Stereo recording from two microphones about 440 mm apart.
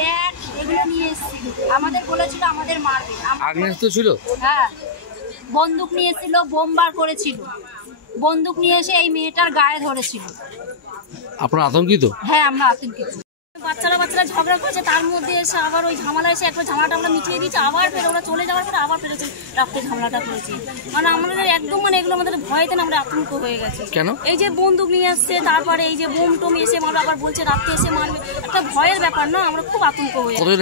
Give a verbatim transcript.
এগুলো নিয়ে এসেছিল, আমাদের বলেছিল আমাদের মারবে। আগ্নেয়াস্ত্র ছিল? হ্যাঁ, বন্দুক নিয়ে এসেছিল, বোম বার করেছিল, বন্দুক নিয়ে এসে এই মেয়েটার গায়ে ধরেছিল। আপনারা আতঙ্কিত? হ্যাঁ, আমরা আতঙ্কিত। বাচ্চারা বাচ্চারা ঝগড়া করছে, তার মধ্যে এসে আবার ওই ঝামেলা এসে একবার ঝামেলাটা আমরা মিটিয়ে দিচ্ছি, আবার ফের ওরা চলে যাওয়ার পরে আবার ফেরেছে রাত্রে ঝামেলাটা করেছে। মানে আমাদের একদম মানে এগুলো আমাদের ভয়তে না আমরা আতঙ্ক হয়ে গেছে। কেন? এই যে বন্দুক নিয়ে আসছে, তারপরে এই যে বোম টোম এসে মারবে, আবার বলছে রাত্রে এসে মারবে, একটা ভয়ের ব্যাপার না, আমরা খুব আতঙ্ক হয়ে গেছে।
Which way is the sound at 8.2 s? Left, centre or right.
Right.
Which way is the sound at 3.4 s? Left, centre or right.
Right.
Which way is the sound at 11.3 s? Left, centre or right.
Right.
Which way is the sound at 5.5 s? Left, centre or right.
Right.